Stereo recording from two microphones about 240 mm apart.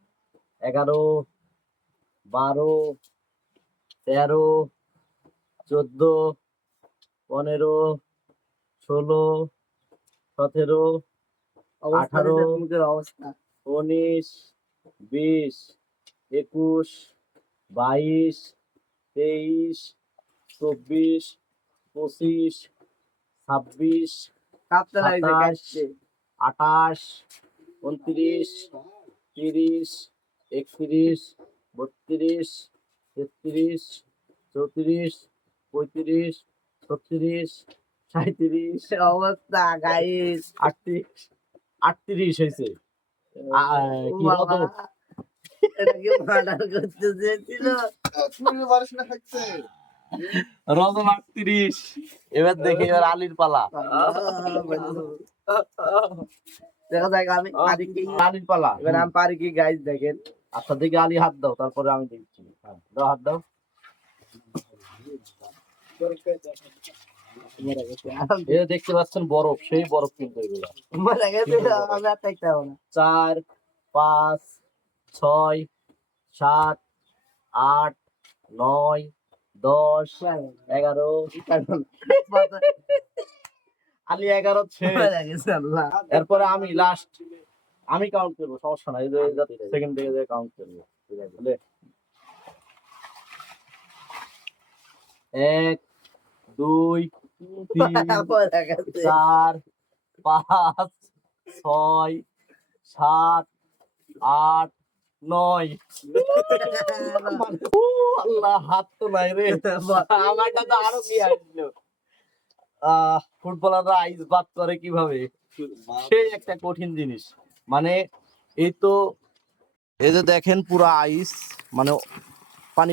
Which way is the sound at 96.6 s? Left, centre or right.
Centre.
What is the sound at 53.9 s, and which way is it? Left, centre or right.
Speech, centre.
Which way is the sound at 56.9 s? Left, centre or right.
Centre.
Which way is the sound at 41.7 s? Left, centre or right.
Centre.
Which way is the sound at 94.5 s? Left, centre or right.
Centre.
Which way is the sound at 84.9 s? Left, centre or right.
Centre.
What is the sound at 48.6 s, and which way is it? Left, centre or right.
Speech, left.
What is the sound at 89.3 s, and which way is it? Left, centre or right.
Speech, centre.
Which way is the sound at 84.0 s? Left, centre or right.
Centre.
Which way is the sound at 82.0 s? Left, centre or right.
Centre.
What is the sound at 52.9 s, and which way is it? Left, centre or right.
Speech, centre.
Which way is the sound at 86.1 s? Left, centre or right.
Centre.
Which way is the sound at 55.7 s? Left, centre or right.
Left.